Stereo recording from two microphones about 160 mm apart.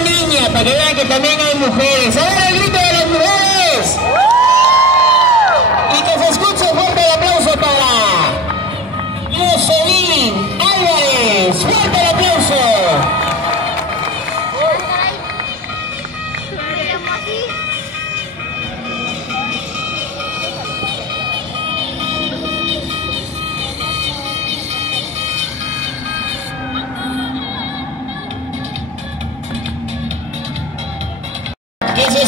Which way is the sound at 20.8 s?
25° right (ahead or behind).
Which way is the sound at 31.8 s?
50° right (ahead or behind).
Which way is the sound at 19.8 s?
10° right (ahead or behind).